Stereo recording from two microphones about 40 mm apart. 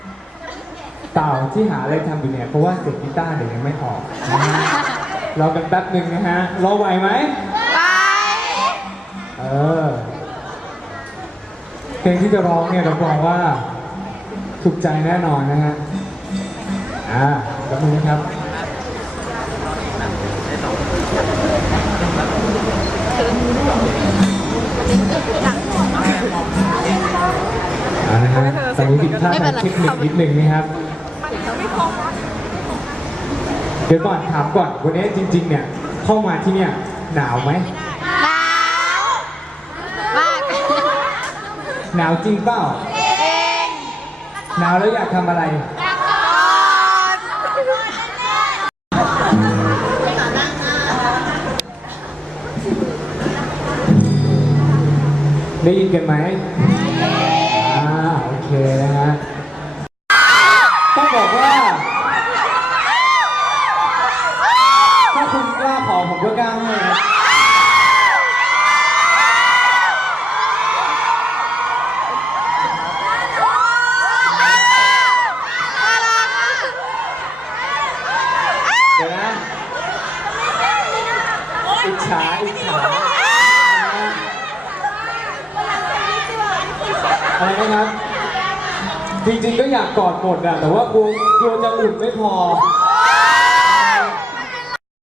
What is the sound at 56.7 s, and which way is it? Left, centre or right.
Vehicle, right.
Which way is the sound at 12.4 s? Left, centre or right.
Centre.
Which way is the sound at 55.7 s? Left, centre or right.
Left.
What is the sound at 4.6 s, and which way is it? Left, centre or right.
Snicker, centre.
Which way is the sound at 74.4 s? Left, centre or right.
Centre.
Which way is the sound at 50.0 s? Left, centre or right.
Right.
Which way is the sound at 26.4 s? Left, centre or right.
Centre.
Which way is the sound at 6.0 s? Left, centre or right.
Centre.